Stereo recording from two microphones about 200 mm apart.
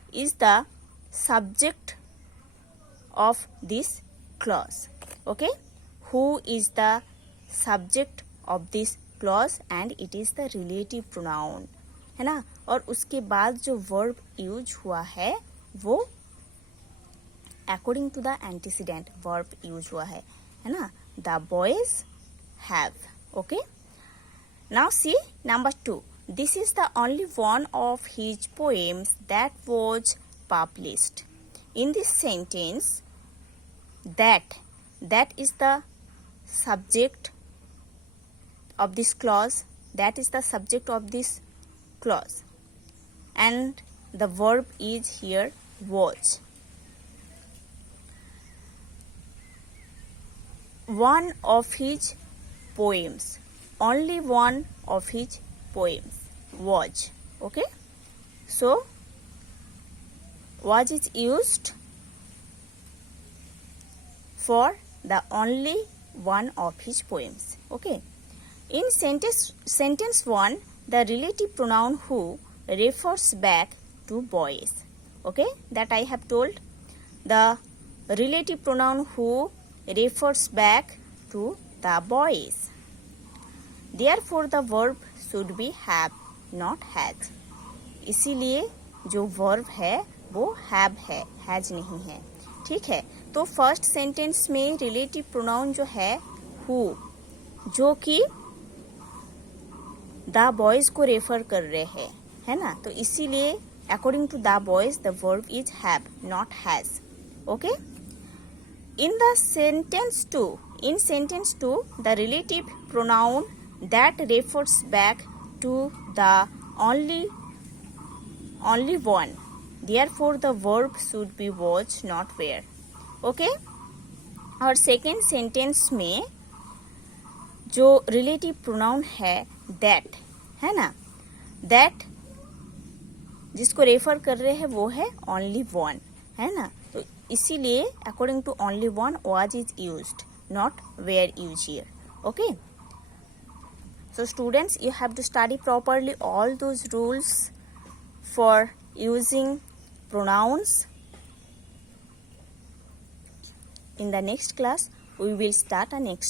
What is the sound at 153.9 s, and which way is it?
A woman's voice, 20° right (ahead or behind).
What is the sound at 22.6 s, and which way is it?
A woman's voice, 20° right (ahead or behind).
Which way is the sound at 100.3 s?
20° right (ahead or behind).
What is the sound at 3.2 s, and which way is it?
A woman's voice, 20° right (ahead or behind).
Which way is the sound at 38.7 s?
20° right (ahead or behind).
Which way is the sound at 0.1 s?
20° right (ahead or behind).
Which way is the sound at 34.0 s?
20° right (ahead or behind).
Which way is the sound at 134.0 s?
20° right (ahead or behind).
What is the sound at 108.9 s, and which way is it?
Speech, 20° right (ahead or behind).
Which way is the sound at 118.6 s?
15° right (ahead or behind).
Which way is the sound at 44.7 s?
20° right (ahead or behind).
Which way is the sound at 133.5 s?
15° right (ahead or behind).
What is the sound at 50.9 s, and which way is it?
A woman's voice, 20° right (ahead or behind).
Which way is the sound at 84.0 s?
20° right (ahead or behind).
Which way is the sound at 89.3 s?
15° right (ahead or behind).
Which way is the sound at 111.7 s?
20° right (ahead or behind).